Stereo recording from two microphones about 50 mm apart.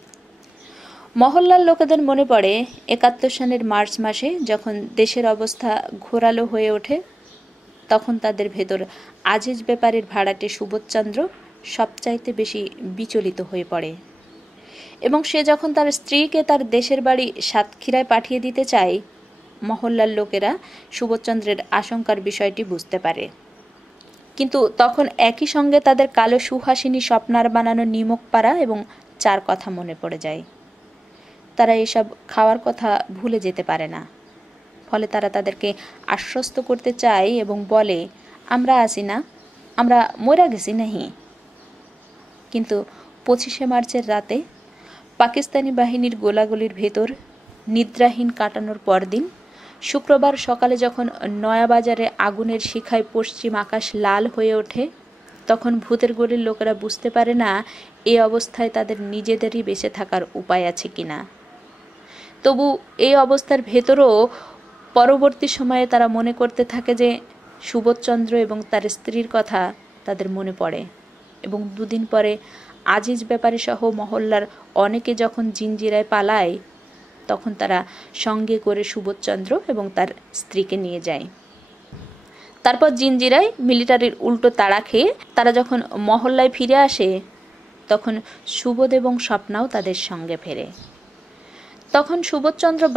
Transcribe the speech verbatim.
মহল্লার লোকেদের মনে পড়ে একাত্তর সালের মার্চ মাসে যখন দেশের অবস্থা ঘোরালো হয়ে ওঠে, তখন তাদের ভেতর আজিজ ব্যাপারীর ভাড়াটে সুবোধচন্দ্র সবচাইতে বেশি বিচলিত হয়ে পড়ে এবং সে যখন তার স্ত্রীকে তার দেশের বাড়ি সাতক্ষীরায় পাঠিয়ে দিতে চায়, মহল্লার লোকেরা সুবোধচন্দ্রের আশঙ্কার বিষয়টি বুঝতে পারে। কিন্তু তখন একই সঙ্গে তাদের কালো সুহাসিনী স্বপ্নার বানানো নিমক পাড়া এবং চার কথা মনে পড়ে যায়। তারা এসব খাওয়ার কথা ভুলে যেতে পারে না। ফলে তারা তাদেরকে আশ্বস্ত করতে চায় এবং বলে, আমরা আছি না, আমরা মরা গেছি নাহি। কিন্তু পঁচিশে মার্চের রাতে পাকিস্তানি বাহিনীর গোলাগুলির ভেতর নিদ্রাহীন কাটানোর পরদিন শুক্রবার সকালে যখন নয়াবাজারে আগুনের শিখায় পশ্চিম আকাশ লাল হয়ে ওঠে, তখন ভূতের গলির লোকেরা বুঝতে পারে না এই অবস্থায় তাদের নিজেদেরই বেঁচে থাকার উপায় আছে কিনা। তবু এই অবস্থার ভেতরও পরবর্তী সময়ে তারা মনে করতে থাকে যে সুবোধচন্দ্র এবং তার স্ত্রীর কথা তাদের মনে পড়ে এবং দুদিন পরে আজিজ ব্যাপারী সহ মহল্লার অনেকে যখন জিঞ্জিরায় পালায়, তখন তারা সঙ্গে করে সুবোধচন্দ্র এবং তার স্ত্রীকে নিয়ে যায়। তারপর জিঞ্জিরায় মিলিটারির উল্টো তাড়া খেয়ে তারা যখন মহল্লায় ফিরে আসে, তখন সুবোধ এবং স্বপ্নাও তাদের সঙ্গে ফেরে। তখন সুবোধচন্দ্র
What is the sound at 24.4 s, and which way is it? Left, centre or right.
A woman's voice, centre.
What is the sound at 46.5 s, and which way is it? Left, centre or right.
A woman's voice, centre.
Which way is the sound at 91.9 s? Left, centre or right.
Centre.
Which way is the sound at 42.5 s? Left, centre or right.
Centre.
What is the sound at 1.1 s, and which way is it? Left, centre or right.
A woman's voice, centre.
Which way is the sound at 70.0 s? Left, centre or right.
Centre.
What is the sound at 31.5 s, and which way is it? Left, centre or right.
A woman's voice, centre.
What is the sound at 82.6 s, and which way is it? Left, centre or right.
A woman's voice, centre.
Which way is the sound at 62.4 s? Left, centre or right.
Centre.